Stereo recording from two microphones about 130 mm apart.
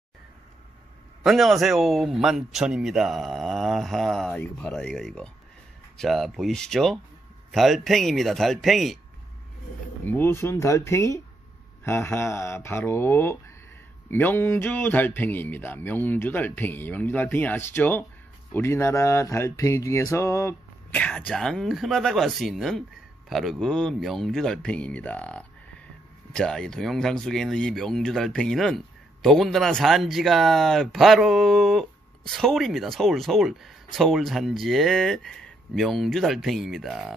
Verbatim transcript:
안녕하세요, 만천입니다. 아하, 이거 봐라, 이거 이거. 자, 보이시죠? 달팽이입니다. 달팽이. 무슨 달팽이? 하하, 바로 명주 달팽이입니다. 명주 달팽이. 명주 달팽이 아시죠? 우리나라 달팽이 중에서 가장 흔하다고 할 수 있는 바로 그 명주 달팽이입니다. 자, 이 동영상 속에 있는 이 명주 달팽이는 더군다나 산지가 바로 서울입니다. 서울, 서울. 서울 산지의 명주 달팽이입니다.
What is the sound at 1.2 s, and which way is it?
A man's voice, centre (ahead or behind).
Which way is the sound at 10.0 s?
15° left (ahead or behind).